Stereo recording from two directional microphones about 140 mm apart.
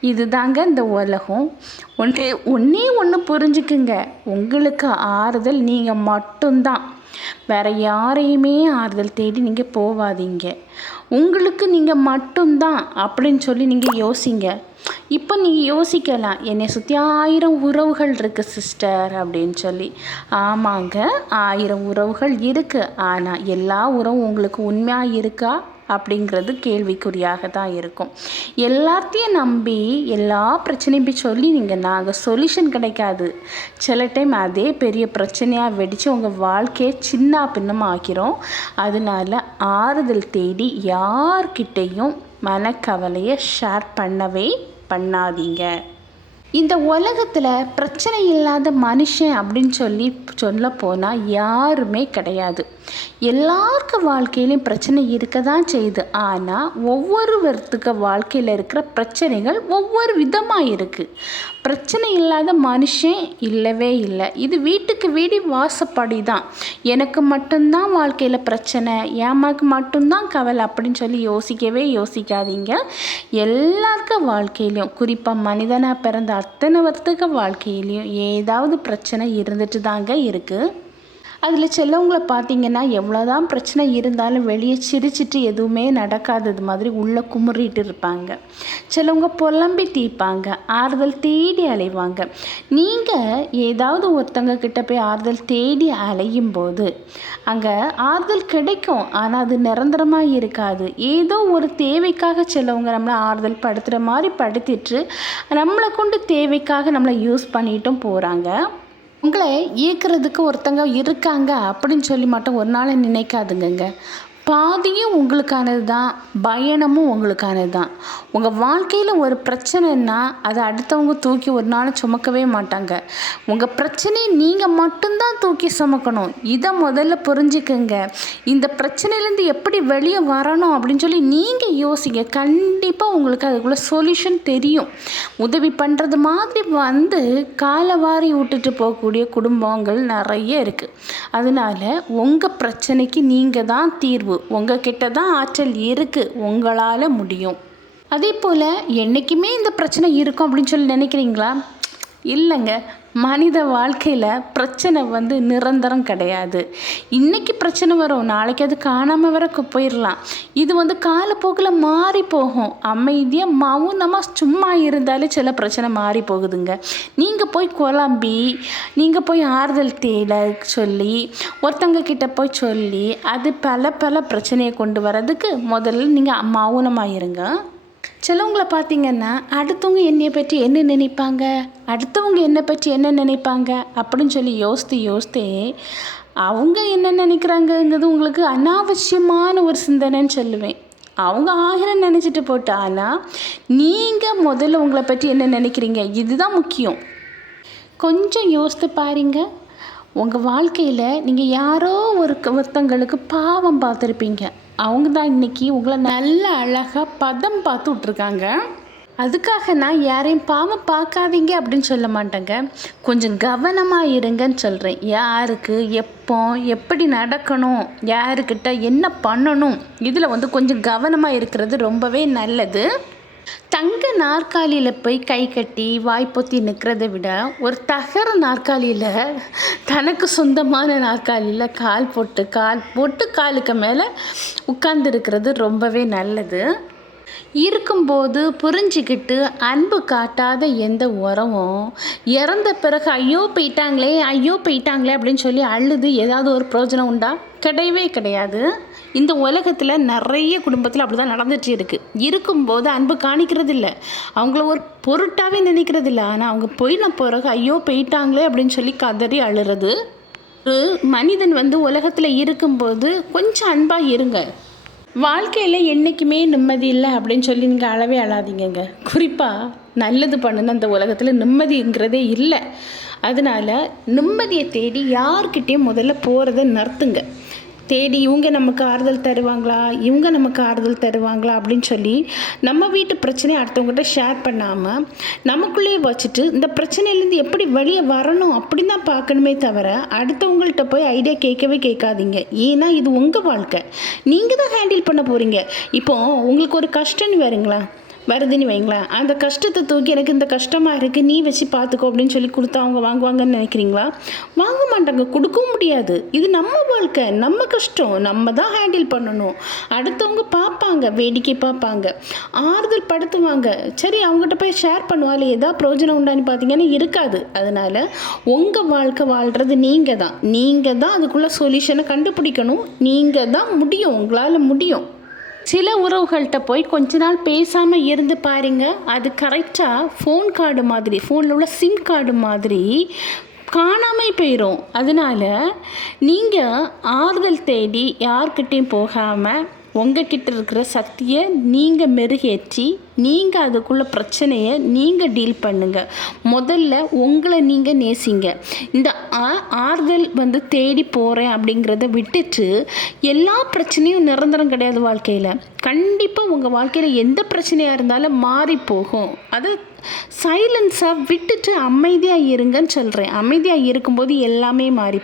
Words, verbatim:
இது தாங்க இந்த உலகம். ஒன்றே ஒன்றே ஒன்று புரிஞ்சுக்குங்க, உங்களுக்கு ஆறுதல் நீங்கள் மட்டும்தான். வேறு யாரையுமே ஆறுதல் தேடி நீங்கள் போகாதீங்க. உங்களுக்கு நீங்கள் மட்டும்தான் அப்படின்னு சொல்லி நீங்கள் யோசிங்க. இப்போ நீங்கள் யோசிக்கலாம், என்னை சுற்றி ஆயிரம் உறவுகள் இருக்குது சிஸ்டர் அப்படின்னு சொல்லி. ஆமாங்க, ஆயிரம் உறவுகள் இருக்குது. ஆனால் எல்லா உறவும் உங்களுக்கு உண்மையாக இருக்கா அப்படிங்கிறது கேள்விக்குறியாக தான் இருக்கும். எல்லாத்தையும் நம்பி எல்லா பிரச்சனையும் போய் சொல்லி நீங்கள் நாங்கள் சொல்யூஷன் கிடைக்காது. சில டைம் அதே பெரிய பிரச்சனையாக வெடித்து உங்கள் வாழ்க்கையை சின்ன பின்னமாக ஆக்கிறோம். அதனால ஆறுதல் தேடி யார்கிட்டையும் மனக்கவலையை ஷேர் பண்ணவே பண்ணாதீங்க. இந்த உலகத்தில் பிரச்சனை இல்லாத மனுஷன் அப்படின்னு சொல்லி சொல்ல போனால் யாருமே கிடையாது. எல்லாருக்கு வாழ்க்கையிலையும் பிரச்சனை இருக்க தான் செய்யுது. ஆனால் ஒவ்வொருவருக்கு வாழ்க்கையில் இருக்கிற பிரச்சனைகள் ஒவ்வொரு விதமாக இருக்குது. பிரச்சனை இல்லாத மனுஷன் இல்லவே இல்லை. இது வீட்டுக்கு வீடு வாசப்படி தான். எனக்கு மட்டும்தான் வாழ்க்கையில் பிரச்சனை, ஏமாக்கு மட்டும்தான் கவலை அப்படின்னு சொல்லி யோசிக்கவே யோசிக்காதீங்க. எல்லாருக்கும் வாழ்க்கையிலையும், குறிப்பாக மனிதனாக பிறந்த அத்தனை வர்த்தக வாழ்க்கையிலையும் ஏதாவது பிரச்சனை இருந்துட்டு தாங்க இருக்குது. அதில் சிலவங்களை பார்த்திங்கன்னா எவ்வளோதான் பிரச்சனை இருந்தாலும் வெளியே சிரிச்சிட்டு எதுவுமே நடக்காதது மாதிரி உள்ளே குமுறிட்டு இருப்பாங்க. சிலவங்க புலம்பி தீர்ப்பாங்க, ஆறுதல் தேடி அலைவாங்க. நீங்கள் ஏதாவது ஒருத்தங்க கிட்ட போய் ஆறுதல் தேடி அலையும் போது அங்கே ஆறுதல் கிடைக்கும். ஆனால் அது நிரந்தரமாக இருக்காது. ஏதோ ஒரு தேவைக்காக சிலவங்க நம்மளை ஆறுதல் படுத்துகிற மாதிரி படுத்திட்டு நம்மளை கொண்டு தேவைக்காக நம்மளை யூஸ் பண்ணிட்டும் போகிறாங்க. உங்களை ஈர்க்கிறதுக்கு ஒருத்தங்க இருக்காங்க அப்படின்னு சொல்லி மட்டும் ஒரு நாள் நினைக்காதுங்க. பாதியும் உங்களுக்கானது தான், பயணமும் உங்களுக்கானது தான். உங்கள் வாழ்க்கையில் ஒரு பிரச்சனைன்னா அதை அடுத்தவங்க தூக்கி ஒரு நாள் சுமக்கவே மாட்டாங்க. உங்கள் பிரச்சனையை நீங்கள் மட்டும்தான் தூக்கி சுமக்கணும். இதை முதல்ல புரிஞ்சுக்குங்க. இந்த பிரச்சனையிலேருந்து எப்படி வெளியே வரணும் அப்படின்னு சொல்லி நீங்கள் யோசிங்க. கண்டிப்பாக உங்களுக்கு அதுக்குள்ளே சொல்யூஷன் தெரியும். உதவி பண்ணுறது மாதிரி வந்து காலை வாரி விட்டுட்டு போகக்கூடிய குடும்பங்கள் நிறைய இருக்குது. அதனால் உங்கள் பிரச்சனைக்கு நீங்கள் தான் தீர்வு. உங்கள் கிட்ட தான் ஆற்றல் இருக்குது, உங்களால் முடியும். அதே போல் என்றைக்குமே இந்த பிரச்சனை இருக்கும் அப்படின்னு சொல்லி நினைக்கிறீங்களா? இல்லைங்க. மனித வாழ்க்கையில் பிரச்சனை வந்து நிரந்தரம் கிடையாது. இன்றைக்கி பிரச்சனை வரும், நாளைக்கு அது காணாமல் வர போயிடலாம். இது வந்து காலப்போக்கில் மாறி போகும். அமைதியாக மௌனமாக சும்மா இருந்தாலே சில பிரச்சனை மாறி போகுதுங்க. நீங்கள் போய் குழம்பி, நீங்கள் போய் ஆறுதல் தேட சொல்லி ஒருத்தங்க கிட்ட போய் சொல்லி அது பல பல பிரச்சனையை கொண்டு வர்றதுக்கு முதல்ல நீங்கள் மௌனமாக இருங்க. சிலவங்களை பார்த்திங்கன்னா அடுத்தவங்க என்னை பற்றி என்ன நினைப்பாங்க, அடுத்தவங்க என்னை பற்றி என்ன நினைப்பாங்க அப்படின்னு சொல்லி யோசித்து யோசித்து அவங்க என்ன நினைக்கிறாங்கங்கிறது உங்களுக்கு அனாவசியமான ஒரு சிந்தனைன்னு சொல்லுவேன். அவங்க ஆயிரம் நினச்சிட்டு போட்டு, ஆனால் நீங்கள் முதல்ல உங்களை பற்றி என்ன நினைக்கிறீங்க, இதுதான் முக்கியம். கொஞ்சம் யோசித்து பாருங்க. உங்கள் வாழ்க்கையில் நீங்கள் யாரோ ஒரு ஒருத்தங்களுக்கு பாவம் பார்த்துருப்பீங்க. அவங்க தான் இன்றைக்கி உங்களை நல்ல அழகாக பதம் பார்த்து விட்ருக்காங்க. அதுக்காக நான் யாரையும் பாவம் பார்க்காதீங்க அப்படின்னு சொல்ல மாட்டேங்க, கொஞ்சம் கவனமாக இருங்கன்னு சொல்கிறேன். யாருக்கு எப்போ எப்படி நடக்கணும், யாருக்கிட்ட என்ன பண்ணணும், இதில் வந்து கொஞ்சம் கவனமாக இருக்கிறது ரொம்பவே நல்லது. தங்க நாற்காலியில் போய் கை கட்டி வாய்ப்பொத்தி நிற்கிறத விட ஒரு தகர நாற்காலியில் தனக்கு சொந்தமான நாற்காலியில் கால் போட்டு கால் போட்டு காலுக்கு மேலே உட்கார்ந்துருக்கிறது ரொம்பவே நல்லது. இருக்கும்போது புரிஞ்சிக்கிட்டு அன்பு காட்டாத எந்த உறவும் இறந்த பிறகு ஐயோ போயிட்டாங்களே ஐயோ போயிட்டாங்களே அப்படின்னு சொல்லி அழுது ஏதாவது ஒரு பிரயோஜனம் உண்டா? கிடையவே கிடையாது. இந்த உலகத்தில் நிறைய குடும்பத்தில் அப்படி தான் நடந்துட்டு இருக்குது. இருக்கும்போது அன்பு காணிக்கிறது இல்லை, அவங்கள ஒரு பொருட்டாகவே நினைக்கிறது இல்லை. ஆனால் அவங்க போயின பிறகு ஐயோ போயிட்டாங்களே அப்படின்னு சொல்லி கதறி அழுறது. ஒரு மனிதன் வந்து உலகத்தில் இருக்கும்போது கொஞ்சம் அன்பாக இருங்க. வாழ்க்கையில் என்றைக்குமே நிம்மதி இல்லை அப்படின்னு சொல்லி நீங்கள் அழவே அழாதீங்க. குறிப்பாக நல்லது பண்ணுன்னு அந்த உலகத்தில் நிம்மதிங்கிறதே இல்லை. அதனால் நிம்மதியை தேடி யார்கிட்டையும் முதல்ல போகிறத நிறுத்துங்க. தேடி இவங்க நமக்கு ஆறுதல் தருவாங்களா, இவங்க நமக்கு ஆறுதல் தருவாங்களா அப்படின்னு சொல்லி நம்ம வீட்டு பிரச்சனையை அடுத்தவங்ககிட்ட ஷேர் பண்ணாமல் நமக்குள்ளேயே வச்சுட்டு இந்த பிரச்சனையிலேருந்து எப்படி வெளியே வரணும் அப்படின்னு தான் பார்க்கணுமே தவிர அடுத்தவங்கள்ட்ட போய் ஐடியா கேட்கவே கேட்காதீங்க. ஏன்னா இது உங்கள் வாழ்க்கை, நீங்கள் தான் ஹேண்டில் பண்ண போகிறீங்க. இப்போது உங்களுக்கு ஒரு கஷ்டம்னு வருங்களா வருதுன்னு வைங்களேன், அந்த கஷ்டத்தை தூக்கி எனக்கு இந்த கஷ்டமாக இருக்குது நீ வச்சு பார்த்துக்கோ அப்படின்னு சொல்லி கொடுத்தா அவங்க வாங்குவாங்கன்னு நினைக்கிறீங்களா? வாங்க மாட்டாங்க, கொடுக்கவும் முடியாது. இது நம்ம வாழ்க்கை, நம்ம கஷ்டம், நம்ம தான் ஹேண்டில் பண்ணணும். அடுத்தவங்க பார்ப்பாங்க, வேடிக்கை பார்ப்பாங்க, ஆறுதல் படுத்துவாங்க. சரி அவங்ககிட்ட போய் ஷேர் பண்ணுவாள், ஏதாவது பிரயோஜனம் உண்டான்னு பார்த்தீங்கன்னா இருக்காது. அதனால் உங்கள் வாழ்க்கை வாழ்கிறது நீங்கள் தான். நீங்கள் தான் அதுக்குள்ளே சொல்யூஷனை கண்டுபிடிக்கணும். நீங்கள் தான் முடியும், உங்களால் முடியும். சில உறவுகள்கிட்ட போய் கொஞ்ச நாள் பேசாமல் இருந்து பாருங்கள். அது கரெக்டாக ஃபோன் கார்டு மாதிரி, ஃபோனில் உள்ள சிம் கார்டு மாதிரி காணாமல் போயிடும். அதனால் நீங்கள் ஆறுதல் தேடி யார்கிட்டையும் போகாமல் உங்ககிட்ட இருக்கிற சக்தியை நீங்கள் மெருகேற்றி நீங்கள் அதுக்குள்ள பிரச்சனையை நீங்கள் டீல் பண்ணுங்கள். முதல்ல உங்களை நீங்கள் நேசிங்க. இந்த ஆறுதல் வந்து தேடி போகிறேன் அப்படிங்கிறத விட்டுட்டு எல்லா பிரச்சனையும் நிரந்தரம் கிடையாது வாழ்க்கையில். கண்டிப்பாக உங்கள் வாழ்க்கையில் எந்த பிரச்சனையாக இருந்தாலும் மாறி போகும். அது சைலன்ஸாக விட்டுட்டு அமைதியாக இருங்கன்னு சொல்கிறேன். அமைதியாக இருக்கும்போது எல்லாமே மாறி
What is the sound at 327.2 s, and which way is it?
A woman's voice, 30° left (ahead or behind).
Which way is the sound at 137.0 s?
10° right (ahead or behind).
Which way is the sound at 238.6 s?
Centre (ahead or behind).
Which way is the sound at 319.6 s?
55° left (ahead or behind).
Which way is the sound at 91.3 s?
20° right (ahead or behind).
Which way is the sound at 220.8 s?
25° right (ahead or behind).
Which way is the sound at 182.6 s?
15° right (ahead or behind).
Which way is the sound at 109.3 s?
30° right (ahead or behind).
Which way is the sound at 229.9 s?
15° left (ahead or behind).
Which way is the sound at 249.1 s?
40° left (ahead or behind).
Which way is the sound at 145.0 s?
25° right (ahead or behind).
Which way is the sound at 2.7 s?
20° right (ahead or behind).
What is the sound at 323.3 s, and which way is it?
A woman's voice, 50° left (ahead or behind).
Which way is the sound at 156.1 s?
20° right (ahead or behind).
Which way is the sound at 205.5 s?
30° right (ahead or behind).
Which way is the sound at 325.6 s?
5° right (ahead or behind).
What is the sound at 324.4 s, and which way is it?
A woman's voice, 50° left (ahead or behind).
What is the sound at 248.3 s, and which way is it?
A woman's voice, 15° left (ahead or behind).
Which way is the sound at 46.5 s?
20° right (ahead or behind).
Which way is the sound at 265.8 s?
15° left (ahead or behind).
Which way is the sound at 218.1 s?
10° right (ahead or behind).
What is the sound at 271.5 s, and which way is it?
A woman's voice, 50° left (ahead or behind).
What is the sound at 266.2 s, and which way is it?
A woman's voice, 40° left (ahead or behind).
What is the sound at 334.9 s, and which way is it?
A woman's voice, 40° left (ahead or behind).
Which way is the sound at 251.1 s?
55° left (ahead or behind).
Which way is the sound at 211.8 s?
10° right (ahead or behind).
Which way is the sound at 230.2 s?
30° left (ahead or behind).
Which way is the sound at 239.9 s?
25° left (ahead or behind).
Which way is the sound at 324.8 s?
25° left (ahead or behind).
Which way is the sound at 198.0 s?
25° right (ahead or behind).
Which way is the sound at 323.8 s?
85° left.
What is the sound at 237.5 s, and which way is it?
A woman's voice, 10° right (ahead or behind).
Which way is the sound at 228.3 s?
25° left (ahead or behind).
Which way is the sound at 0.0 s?
20° right (ahead or behind).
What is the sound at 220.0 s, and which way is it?
A woman's voice, 10° right (ahead or behind).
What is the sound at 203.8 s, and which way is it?
A woman's voice, 20° right (ahead or behind).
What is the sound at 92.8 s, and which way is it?
A woman's voice, 25° right (ahead or behind).